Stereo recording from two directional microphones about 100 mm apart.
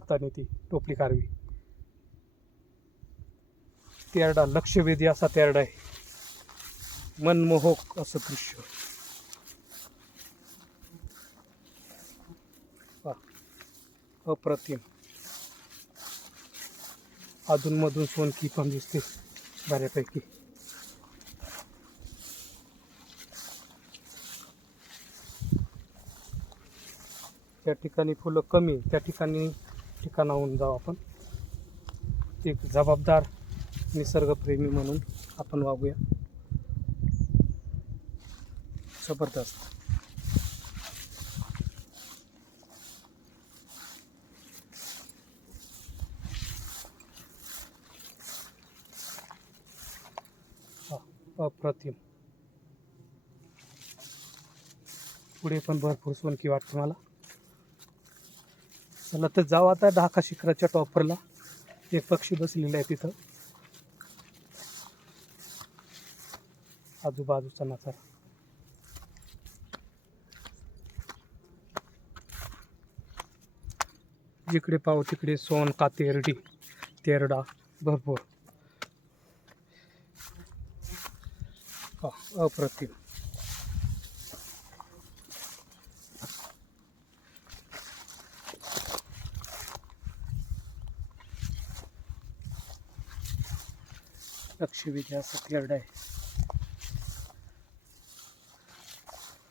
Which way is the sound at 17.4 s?
40° right (ahead or behind).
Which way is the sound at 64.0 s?
35° right (ahead or behind).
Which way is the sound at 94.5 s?
30° right (ahead or behind).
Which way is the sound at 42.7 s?
50° right (ahead or behind).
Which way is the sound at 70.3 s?
45° right (ahead or behind).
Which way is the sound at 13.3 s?
25° right (ahead or behind).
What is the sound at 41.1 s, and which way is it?
Dog, 50° right (ahead or behind).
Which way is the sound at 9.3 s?
45° right (ahead or behind).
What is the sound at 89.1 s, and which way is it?
Wild animals, 20° right (ahead or behind).